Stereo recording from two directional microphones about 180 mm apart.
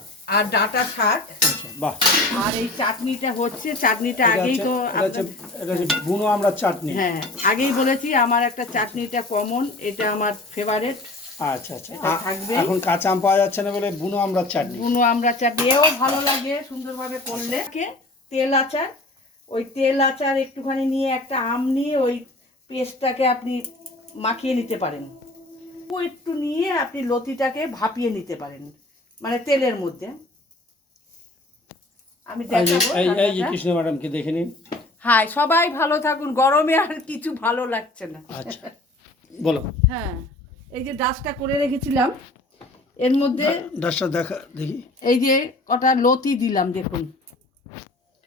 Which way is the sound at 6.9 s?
50° left (ahead or behind).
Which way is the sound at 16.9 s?
Centre (ahead or behind).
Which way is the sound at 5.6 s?
5° left (ahead or behind).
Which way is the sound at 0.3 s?
60° left (ahead or behind).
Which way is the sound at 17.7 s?
40° left (ahead or behind).